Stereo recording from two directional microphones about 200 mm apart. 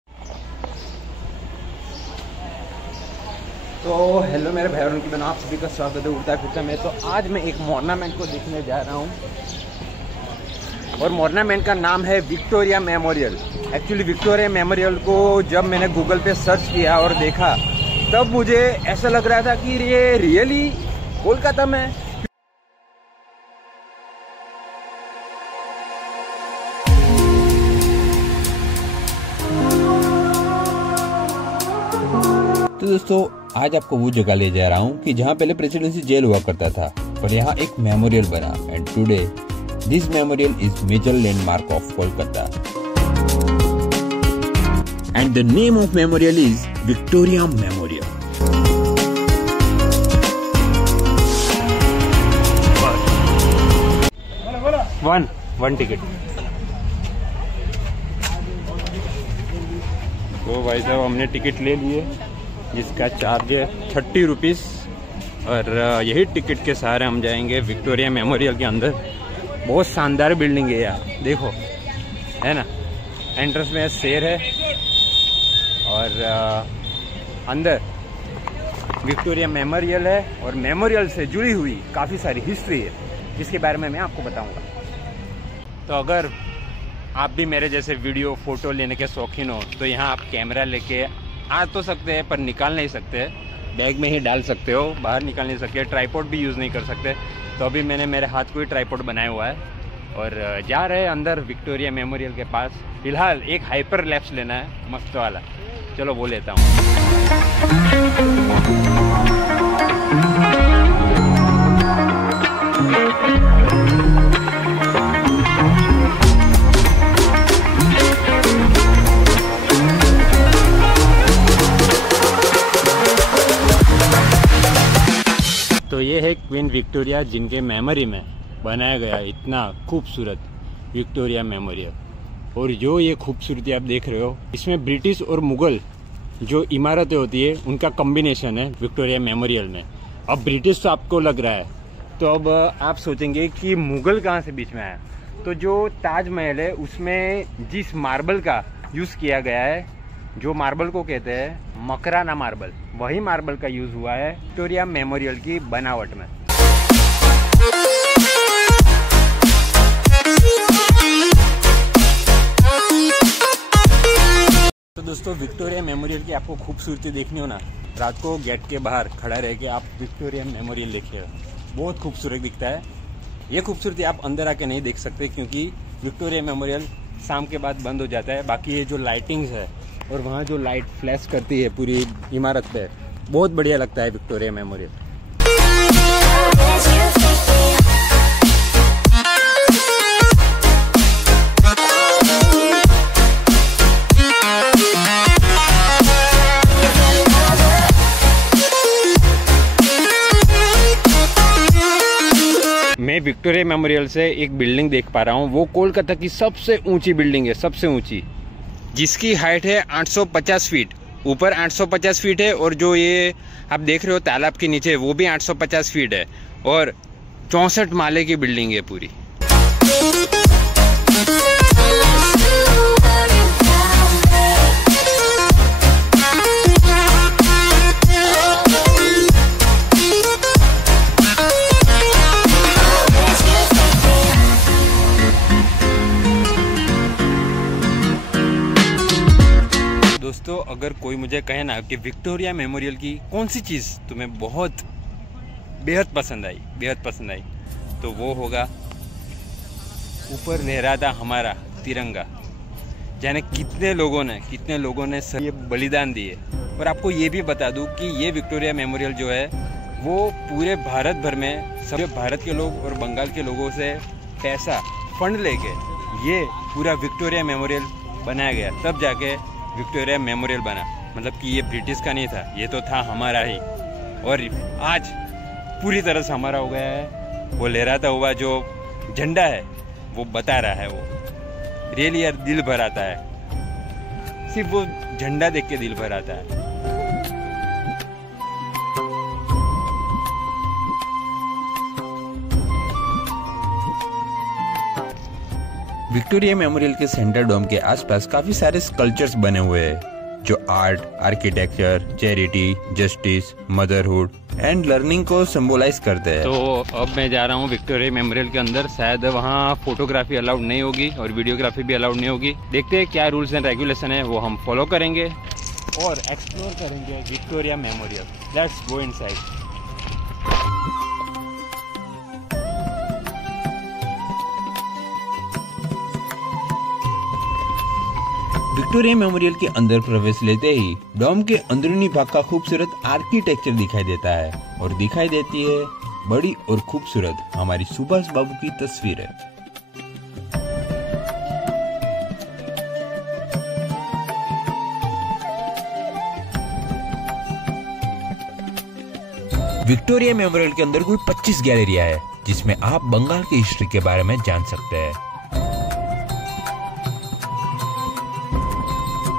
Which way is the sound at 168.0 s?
15° right (ahead or behind).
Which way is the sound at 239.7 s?
Centre (ahead or behind).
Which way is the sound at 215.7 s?
Centre (ahead or behind).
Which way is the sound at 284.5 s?
Centre (ahead or behind).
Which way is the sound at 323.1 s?
Centre (ahead or behind).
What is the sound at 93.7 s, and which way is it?
Speech, 25° right (ahead or behind).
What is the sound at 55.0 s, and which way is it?
A man's voice, 15° left (ahead or behind).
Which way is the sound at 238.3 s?
Centre (ahead or behind).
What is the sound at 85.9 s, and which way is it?
Speech, 15° right (ahead or behind).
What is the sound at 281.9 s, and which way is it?
Speech, centre (ahead or behind).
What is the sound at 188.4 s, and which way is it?
Music, centre (ahead or behind).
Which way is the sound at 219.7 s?
Centre (ahead or behind).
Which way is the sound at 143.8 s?
5° right (ahead or behind).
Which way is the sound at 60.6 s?
10° left (ahead or behind).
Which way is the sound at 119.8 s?
Centre (ahead or behind).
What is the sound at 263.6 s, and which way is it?
Speech, 5° left (ahead or behind).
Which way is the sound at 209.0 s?
Centre (ahead or behind).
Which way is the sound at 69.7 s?
10° right (ahead or behind).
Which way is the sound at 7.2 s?
10° left (ahead or behind).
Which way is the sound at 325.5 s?
Centre (ahead or behind).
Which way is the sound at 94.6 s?
15° right (ahead or behind).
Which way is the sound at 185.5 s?
Centre (ahead or behind).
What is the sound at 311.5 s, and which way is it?
Speech, 10° right (ahead or behind).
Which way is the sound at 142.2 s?
50° right (ahead or behind).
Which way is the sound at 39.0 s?
25° right (ahead or behind).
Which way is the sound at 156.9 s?
Centre (ahead or behind).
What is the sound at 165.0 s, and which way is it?
Speech, 20° right (ahead or behind).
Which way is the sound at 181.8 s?
20° right (ahead or behind).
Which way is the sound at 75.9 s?
10° right (ahead or behind).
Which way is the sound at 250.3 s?
Centre (ahead or behind).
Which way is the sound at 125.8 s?
20° right (ahead or behind).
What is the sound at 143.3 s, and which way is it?
Speech, 15° right (ahead or behind).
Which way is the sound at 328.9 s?
40° right (ahead or behind).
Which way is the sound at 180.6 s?
45° right (ahead or behind).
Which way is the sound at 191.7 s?
Centre (ahead or behind).